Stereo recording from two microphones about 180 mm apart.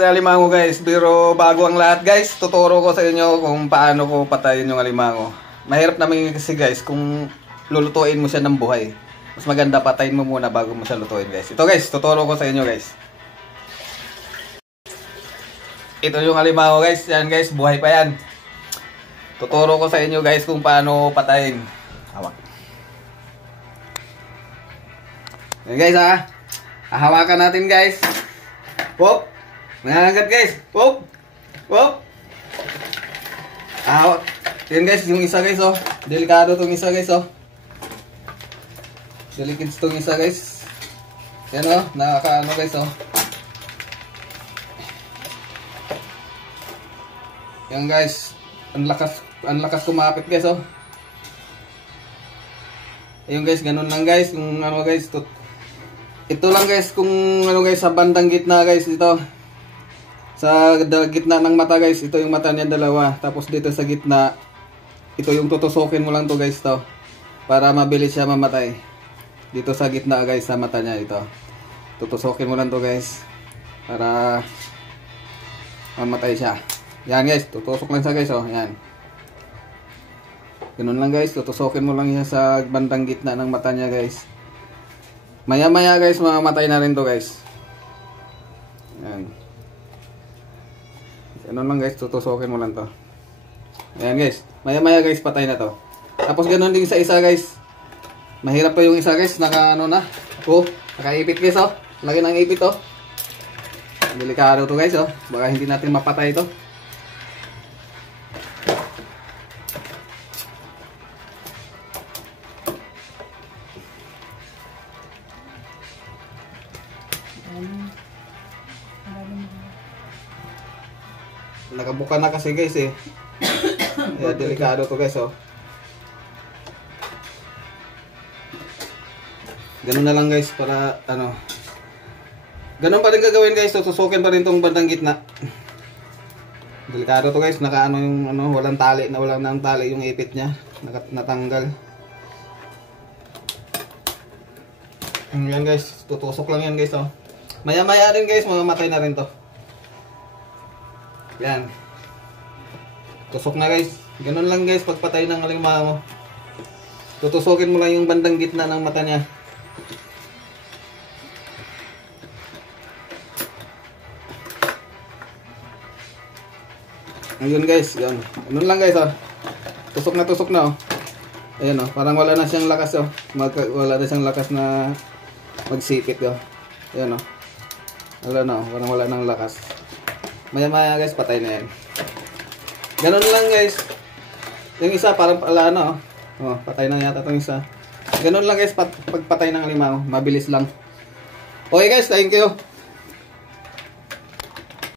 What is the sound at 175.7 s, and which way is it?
Speech, 55° right (ahead or behind).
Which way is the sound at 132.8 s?
85° right.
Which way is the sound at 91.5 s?
35° right (ahead or behind).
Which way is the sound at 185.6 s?
35° right (ahead or behind).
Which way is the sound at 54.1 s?
40° right (ahead or behind).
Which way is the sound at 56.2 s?
50° right (ahead or behind).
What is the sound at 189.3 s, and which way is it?
Speech, 45° right (ahead or behind).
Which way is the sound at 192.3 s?
15° right (ahead or behind).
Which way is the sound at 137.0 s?
70° right (ahead or behind).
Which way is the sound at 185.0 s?
55° right (ahead or behind).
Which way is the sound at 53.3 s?
55° right (ahead or behind).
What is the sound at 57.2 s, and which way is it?
A man's voice, 35° right (ahead or behind).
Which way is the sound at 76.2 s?
45° right (ahead or behind).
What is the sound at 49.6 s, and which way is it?
Speech, 55° right (ahead or behind).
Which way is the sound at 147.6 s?
60° right (ahead or behind).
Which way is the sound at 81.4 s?
30° right (ahead or behind).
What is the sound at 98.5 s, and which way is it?
Speech, 40° right (ahead or behind).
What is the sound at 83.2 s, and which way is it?
A man's voice, 50° right (ahead or behind).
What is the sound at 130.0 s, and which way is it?
A man's voice, 65° right (ahead or behind).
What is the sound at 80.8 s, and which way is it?
A man's voice, 40° right (ahead or behind).